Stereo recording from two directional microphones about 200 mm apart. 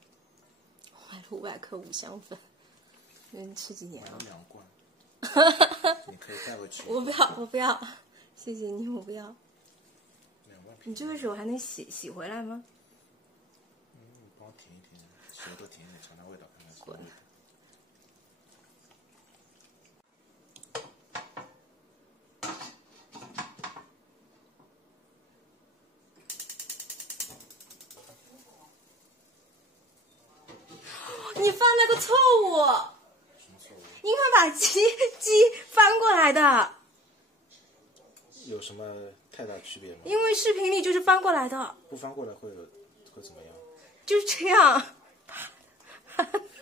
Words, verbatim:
买了五百克五香粉，能吃几年啊？两罐。你可以带回去。我不要，我不要，谢谢你，我不要。你这个手还能洗洗回来吗？嗯，你帮我舔一舔，舌头舔一舔，尝尝味道，看看是什么味道。你犯了个错误，什么错误？你应该把鸡鸡翻过来的。有什么太大区别吗？因为视频里就是翻过来的。不翻过来会有会怎么样？就是这样。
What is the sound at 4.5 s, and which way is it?
Speech, 60° left (ahead or behind).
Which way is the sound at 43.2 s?
25° left (ahead or behind).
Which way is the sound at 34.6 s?
Centre (ahead or behind).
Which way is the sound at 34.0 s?
15° right (ahead or behind).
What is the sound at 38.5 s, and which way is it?
Speech, 30° left (ahead or behind).